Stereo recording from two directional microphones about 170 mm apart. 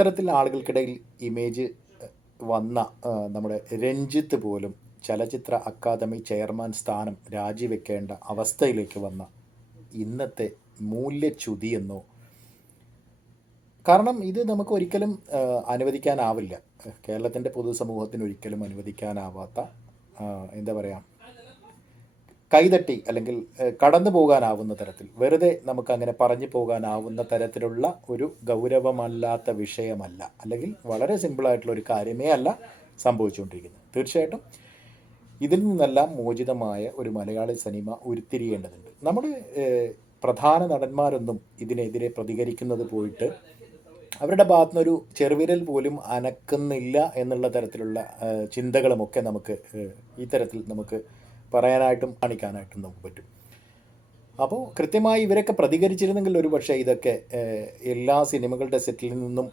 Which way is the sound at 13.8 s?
10° right (ahead or behind).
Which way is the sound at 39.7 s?
10° right (ahead or behind).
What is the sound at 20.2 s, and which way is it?
Speech, 10° right (ahead or behind).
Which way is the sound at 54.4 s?
5° right (ahead or behind).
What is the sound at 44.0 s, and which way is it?
Speech, 5° right (ahead or behind).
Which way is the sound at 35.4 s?
10° right (ahead or behind).